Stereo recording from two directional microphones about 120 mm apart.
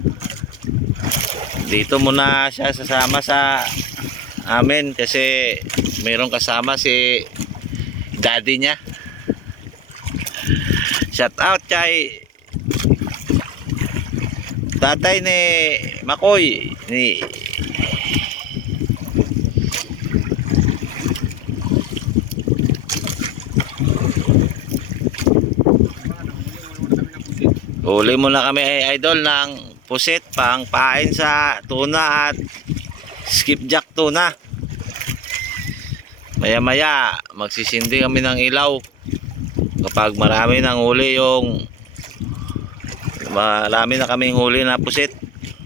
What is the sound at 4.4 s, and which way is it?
Speech, 25° left (ahead or behind).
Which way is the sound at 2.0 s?
35° left (ahead or behind).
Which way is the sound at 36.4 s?
10° left (ahead or behind).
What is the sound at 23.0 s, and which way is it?
Trickle, 50° right (ahead or behind).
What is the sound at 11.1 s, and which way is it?
Speech, 10° left (ahead or behind).